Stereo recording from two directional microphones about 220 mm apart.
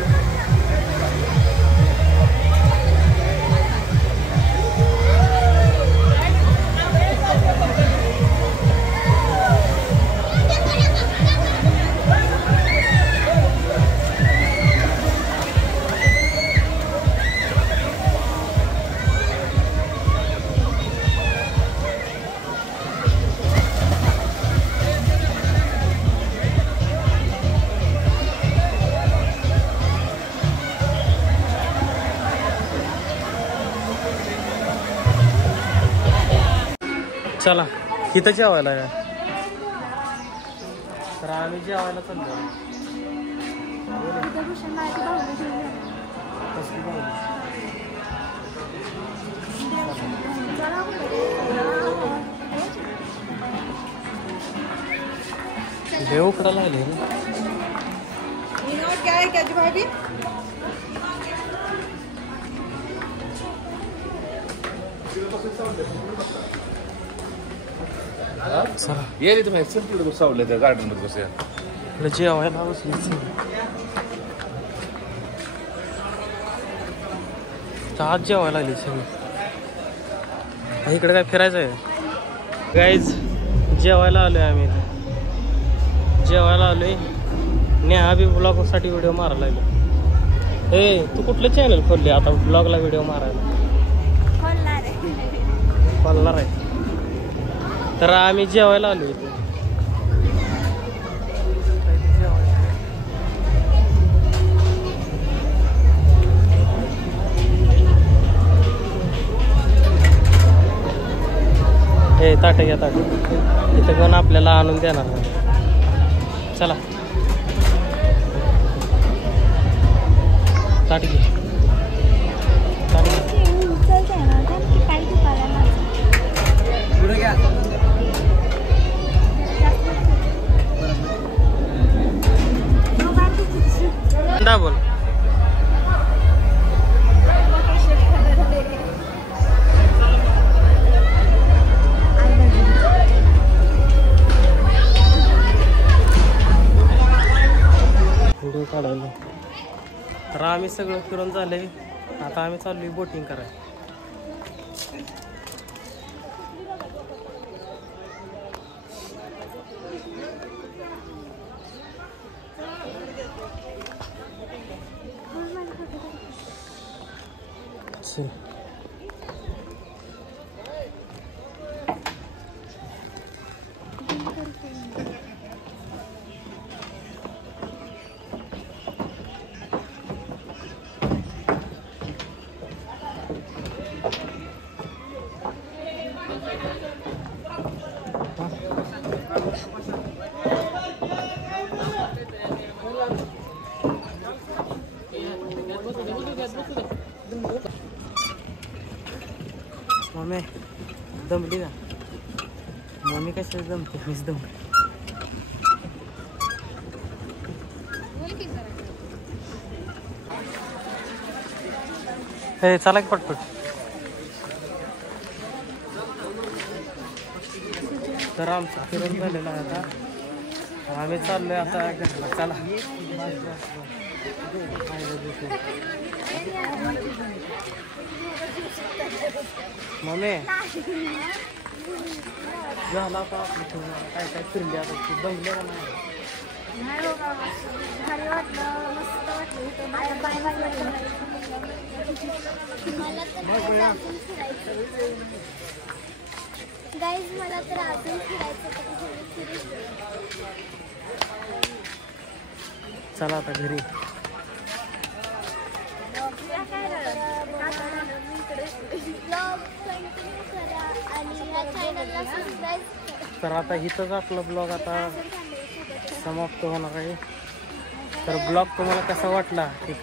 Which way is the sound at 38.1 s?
15° left (ahead or behind).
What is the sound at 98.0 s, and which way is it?
Speech, 5° left (ahead or behind).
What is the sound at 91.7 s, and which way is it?
Speech, 25° left (ahead or behind).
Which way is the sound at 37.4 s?
20° left (ahead or behind).